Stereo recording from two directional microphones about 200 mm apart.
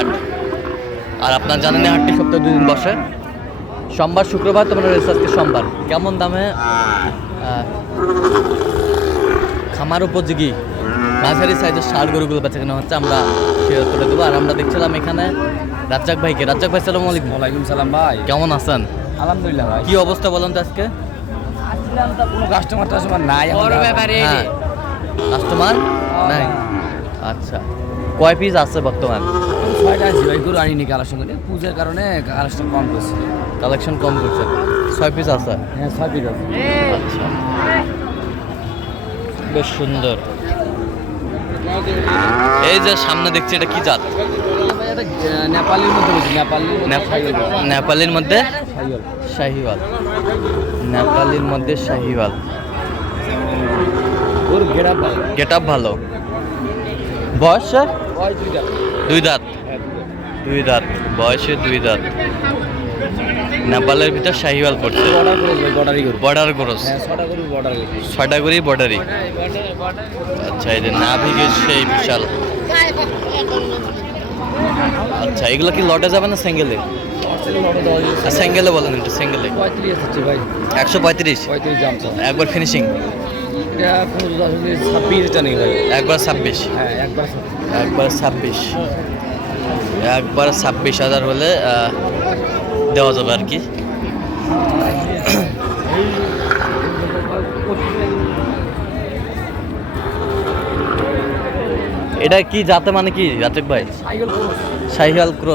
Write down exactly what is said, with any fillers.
আর আপনার জানেন হাটটি সপ্তাহে দুই দিন বসে, সোমবার শুক্রবার, তোমার আজকে সোমবার। কেমন দামে খামার উপযোগী মাঝারি সাইজের ষাঁড় গরুগুলো বেচা কেনা হচ্ছে আমরা সেটা তুলে দেবো। আর আমরা দেখছিলাম এখানে রাজ্জাক ভাইকে। রাজ্জাক ভাই সালাম আলাইকুম। ওয়ালাইকুম সালাম ভাই, কেমন আছেন? আলহামদুলিল্লাহ ভাই। কি অবস্থা বলেন তো আজকে? কোনো কাস্টমার টাস্টমার নাই, কাস্টমার নাই। আচ্ছা, কয় পিস আছে বর্তমান? ছয়টা আছে ভাই, গরু আনিনি কালেকশন করে, পূজার কারণে কালেকশন কম করছে। কালেকশন কম করছে, ছয় পিস আছে? হ্যাঁ, ছয় পিস আছে। আচ্ছা, বেশ সুন্দর। এই যে সামনে দেখছি, এটা কি জাত? নেপালির মধ্যে নেপালির মধ্যে শাহিওয়াল, নেপালির মধ্যে শাহিওয়াল। ওর গেট আপ ভালো। বয়স দুই দাঁত, দুই দাঁত বয়সে দুই দাঁত। নেপালের ভিতর শাহিওয়াল পড়ছে, বর্ডার গরুস, ছয়টা গরু বর্ডারি। আচ্ছা, এই যে নাভিকে সেই বিশাল। আচ্ছা, এগুলো কি লটে যাবে না সিঙ্গেলে? সিঙ্গেলে বলেন একটু। সিঙ্গেলে একশো পঁয়ত্রিশ একবার ফিনিশিং, একবার ছাব্বিশ, একবার ছাব্বিশ, একবার ছাব্বিশ হাজার হলে দেওয়া যাবে আর কি। এটা কি জাতে মানে কি রাজ্জাক ভাই? শাহিওয়াল ক্রস।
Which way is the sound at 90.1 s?
5° right (ahead or behind).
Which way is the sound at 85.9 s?
Centre (ahead or behind).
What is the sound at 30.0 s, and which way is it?
A man's voice, 30° left (ahead or behind).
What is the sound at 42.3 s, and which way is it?
Moo, 20° left (ahead or behind).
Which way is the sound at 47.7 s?
Centre (ahead or behind).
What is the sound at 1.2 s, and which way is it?
Speech, 5° right (ahead or behind).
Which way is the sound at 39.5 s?
Centre (ahead or behind).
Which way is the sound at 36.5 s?
10° right (ahead or behind).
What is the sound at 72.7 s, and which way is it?
Vehicle, 60° left (ahead or behind).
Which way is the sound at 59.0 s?
Centre (ahead or behind).